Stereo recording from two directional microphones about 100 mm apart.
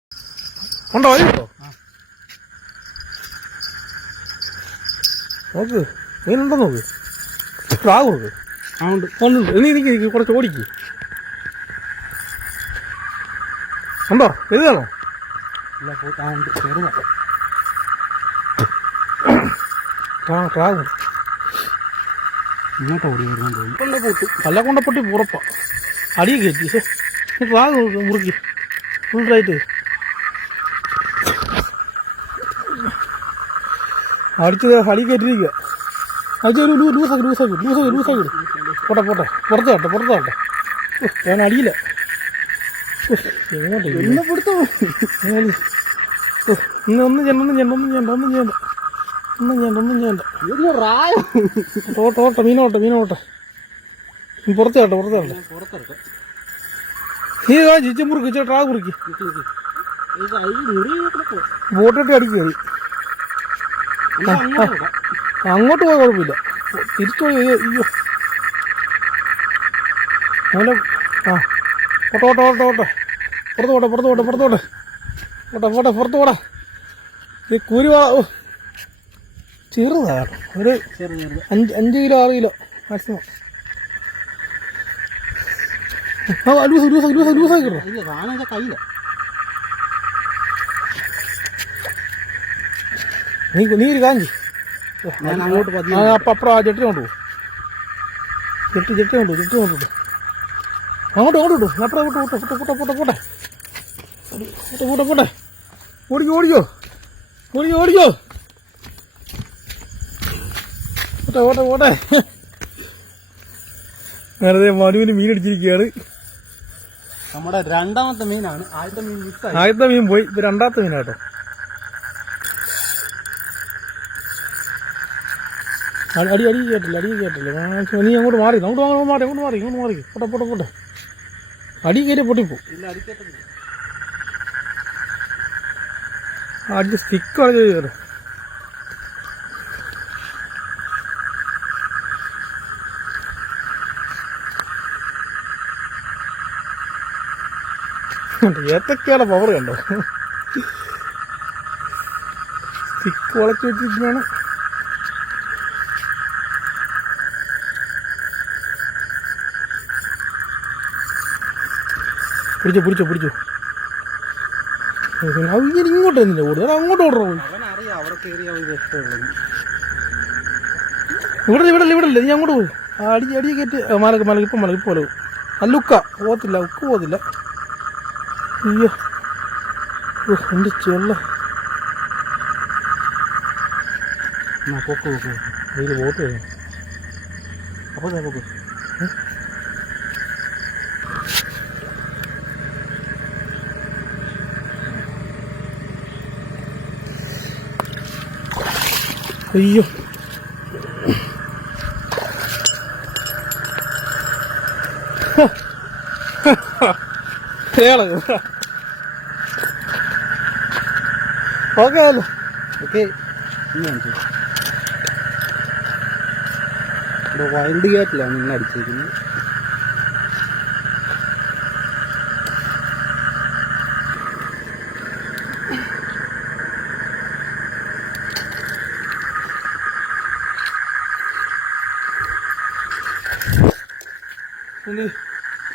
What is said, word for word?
ഉണ്ടോ മതിയോ? നോക്ക് മീനുണ്ടോ നോക്ക്. പ്രാവ് നോക്ക്. ആ ഉണ്ട് ഒന്നുണ്ട്. നീ എനിക്ക് കുറച്ച് ഓടിക്ക്. ഉണ്ടോ വലുതാണോ? ആ പ്രാവ് ഇങ്ങോട്ട് ഓടി വരുന്ന പൊട്ടി കല്ല കൊണ്ട പൊട്ടി പുറപ്പാ അടിയെ കയറ്റി. പ്രാവ് നോക്ക് മുറുക്കി ഫുള്ളായിട്ട് അടിച്ചത് അടി കയറ്റിരിക്കുക. അടിച്ചൊരു ലൂസാക്കി ലൂസാക്കി ലൂസാക്കി ലൂസാക്കി പോട്ടെ പോട്ടെ പുറത്ത് കാട്ടെ പുറത്ത് കാട്ടെ. ഞാൻ അടിയില്ല. എങ്ങോട്ട് എന്നെ പിടുത്തോ? ഇന്ന് ഒന്നും ചെയ്യണ്ട ഒന്നും ചെയ്യണ്ട ഒന്നും ചെയ്യണ്ട ഒന്നും ചെയ്യണ്ട ഒന്നും ചെയ്യണ്ട ഒന്നും ചെയ്യണ്ട. ഓട്ടെ ഓട്ടെ മീനോട്ടെ മീനോട്ടെ പുറത്ത് കാട്ടെ പുറത്ത് കാട്ടെ. നീ ആ ചിച്ച മുറുക്കി ഇച്ചിരി ട്രാ കുറുക്കി ബോട്ടിട്ട് അടിക്ക് കയറി. അങ്ങോട്ട് പോയാൽ കുഴപ്പമില്ല. തിരിച്ചു പോയി. അയ്യോ അങ്ങനെ ആ ഓട്ടെ ഓട്ടെ ഓട്ടെ ഓട്ടെ പുറത്ത് പോട്ടെ പുറത്ത് പോട്ടെ പുറത്ത് പോട്ടെ ഓട്ടെ പോട്ടെ പുറത്ത് പോടാ. ഈ കൂരി ചെറുതാണ് ഒരു അഞ്ച് അഞ്ച് കിലോ ആറ് കിലോ മാക്സിമം. ആ ലൂസ് ലൂസ് ലൂസ് ലൂസാക്കി കിട്ടോ. കയ്യില്ല നീ നീ ഒരു കാഞ്ചി ഞാൻ അങ്ങോട്ട് അപ്പം അപ്പുറം ആ ജെട്ടി കൊണ്ടുപോകും. ജെട്ടി ജെട്ടി കൊണ്ടു ജെട്ടി കൊണ്ടുപോകും. അങ്ങോട്ട് അങ്ങോട്ട് കിട്ടും. അപ്പുറം വിട്ടോ വിട്ടോ വിട്ടോ പോട്ടെ പോട്ടെ പോട്ടെ പോട്ടെ പോട്ടെ ഓടിക്കോ ഓടിക്കോ ഓടിക്കോ ഓടിക്കോ പോട്ടെ പോട്ടെ പോട്ടെ. വെറുതെ മനുവിന് മീൻ അടിച്ചിരിക്കുകയാണ്. നമ്മുടെ രണ്ടാമത്തെ മീനാണ്. ആദ്യത്തെ മീൻ ആദ്യത്തെ മീൻ പോയി. ഇത് രണ്ടാമത്തെ മീനാട്ടോ. അടി അടി കേട്ടില്ല അടി കേട്ടില്ല. നീ അങ്ങോട്ട് മാറി അങ്ങോട്ട് അങ്ങോട്ട് മാറി അങ്ങോട്ട് മാറി ഇങ്ങോട്ട് മാറി പോട്ടെ പോട്ടെ പോട്ടെ. അടി കയറി പൊട്ടിപ്പോ. അടി സ്റ്റിക്കാണ് ചെയ്തത്. ഏത്തൊക്കെയാണ് പവർ കണ്ടോ. സ്റ്റിക്ക് വളച്ച് വെച്ചിരിക്കുകയാണ്. പിടിച്ചോ പിടിച്ചോ പിടിച്ചോ. ഇങ്ങനെ ഇങ്ങോട്ട് തന്നെ ഓടുക. അങ്ങോട്ട് ഓടണോ? ഇവിടെ ഇവിടെ ഇവിടെ ഇല്ല. നീ അങ്ങോട്ട് പോകും. അടി അടി കയറ്റി മലക്ക് മലക്ക് ഇപ്പം മലക്ക് പോലെ നല്ല ഉക്ക പോകത്തില്ല. ഉക്ക് പോകത്തില്ല. അയ്യോ എൻ്റെ ചെള്ള പൊക്ക് പൊക്ക് ഇതിൽ ബോട്ട് വരും. അപ്പോൾ പൊക്ക് അയ്യോ ഓക്കെ അല്ലേ? ഓക്കെ വൈൽഡ് ക്യാറ്റിലാണ് നിങ്ങൾ അടിച്ചിരിക്കുന്നത്.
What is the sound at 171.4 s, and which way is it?
Speech, 90° left.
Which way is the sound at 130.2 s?
40° left (ahead or behind).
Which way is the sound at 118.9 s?
Centre (ahead or behind).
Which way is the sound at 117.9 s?
55° left (ahead or behind).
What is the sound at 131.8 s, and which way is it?
Speech, 65° left (ahead or behind).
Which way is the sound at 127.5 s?
60° left (ahead or behind).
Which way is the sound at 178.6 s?
15° left (ahead or behind).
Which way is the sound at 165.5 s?
65° left (ahead or behind).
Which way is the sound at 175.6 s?
60° left (ahead or behind).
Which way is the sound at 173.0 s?
70° left (ahead or behind).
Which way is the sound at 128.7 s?
50° left (ahead or behind).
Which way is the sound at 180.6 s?
65° left (ahead or behind).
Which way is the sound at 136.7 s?
25° left (ahead or behind).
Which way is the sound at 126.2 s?
60° left (ahead or behind).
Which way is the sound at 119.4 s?
20° left (ahead or behind).